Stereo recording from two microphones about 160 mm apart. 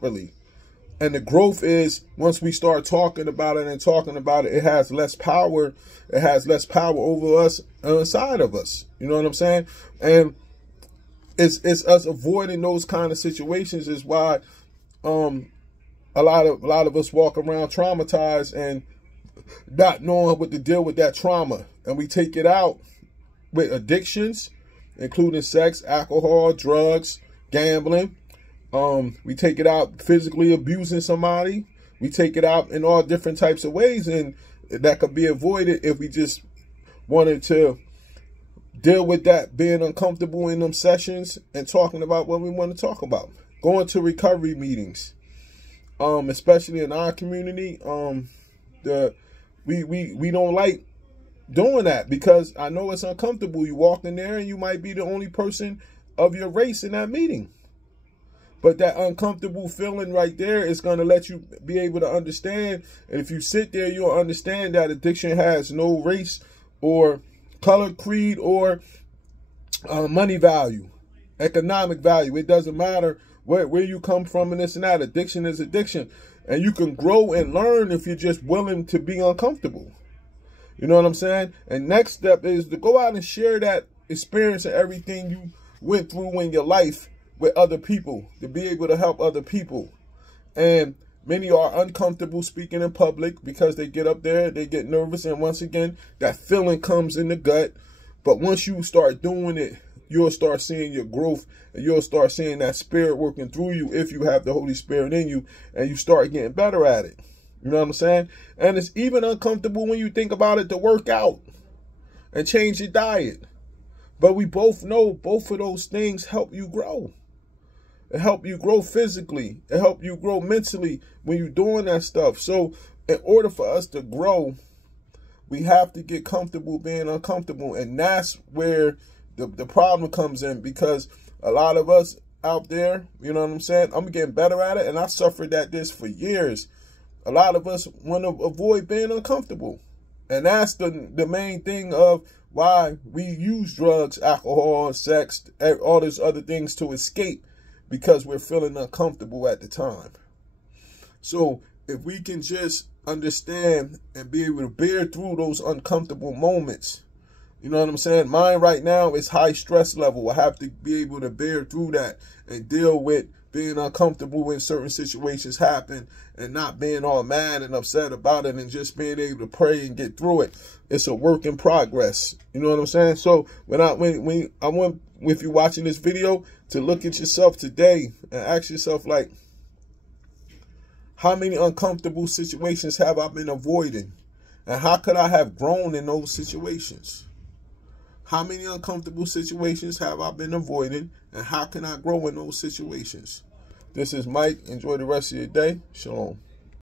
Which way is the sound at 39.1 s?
15° right (ahead or behind).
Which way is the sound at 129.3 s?
15° right (ahead or behind).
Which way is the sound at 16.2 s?
10° right (ahead or behind).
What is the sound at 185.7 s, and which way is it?
Speech, 15° right (ahead or behind).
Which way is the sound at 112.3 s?
10° right (ahead or behind).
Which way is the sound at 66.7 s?
10° right (ahead or behind).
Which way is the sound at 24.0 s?
15° right (ahead or behind).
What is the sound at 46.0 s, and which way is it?
Speech, 15° right (ahead or behind).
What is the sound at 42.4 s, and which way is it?
Speech, 15° right (ahead or behind).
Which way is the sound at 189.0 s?
15° right (ahead or behind).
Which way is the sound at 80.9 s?
10° right (ahead or behind).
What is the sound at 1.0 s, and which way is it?
Speech, 15° right (ahead or behind).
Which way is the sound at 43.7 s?
15° right (ahead or behind).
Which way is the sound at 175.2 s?
10° right (ahead or behind).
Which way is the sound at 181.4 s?
15° right (ahead or behind).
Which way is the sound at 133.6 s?
15° right (ahead or behind).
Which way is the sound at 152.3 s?
15° right (ahead or behind).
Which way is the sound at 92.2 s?
15° right (ahead or behind).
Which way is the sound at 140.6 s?
15° right (ahead or behind).